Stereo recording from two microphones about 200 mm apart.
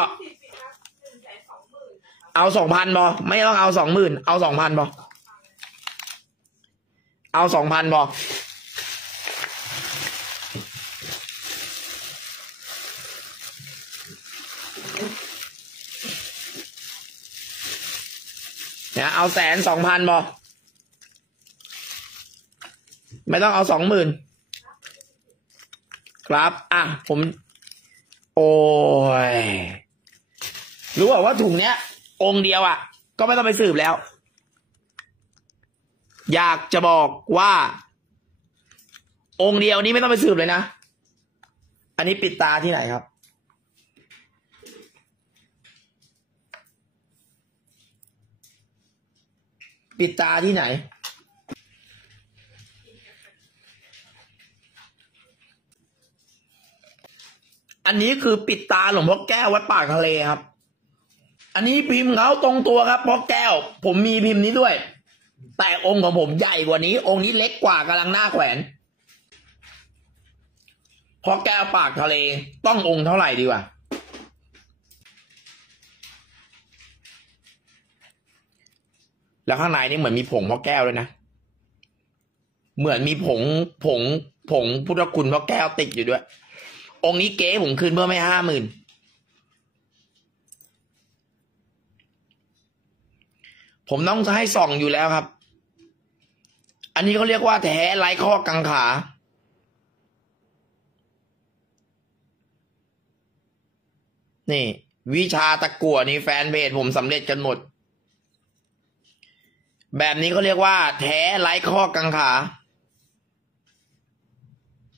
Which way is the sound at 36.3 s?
Centre (ahead or behind).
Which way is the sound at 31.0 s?
15° right (ahead or behind).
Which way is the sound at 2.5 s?
Centre (ahead or behind).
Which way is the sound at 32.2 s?
10° right (ahead or behind).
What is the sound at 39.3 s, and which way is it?
A man's voice, centre (ahead or behind).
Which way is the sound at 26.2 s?
5° right (ahead or behind).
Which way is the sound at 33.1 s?
20° right (ahead or behind).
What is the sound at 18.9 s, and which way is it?
Speech, centre (ahead or behind).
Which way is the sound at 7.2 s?
10° right (ahead or behind).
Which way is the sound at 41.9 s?
10° right (ahead or behind).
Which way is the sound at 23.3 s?
5° right (ahead or behind).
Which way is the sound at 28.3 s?
5° right (ahead or behind).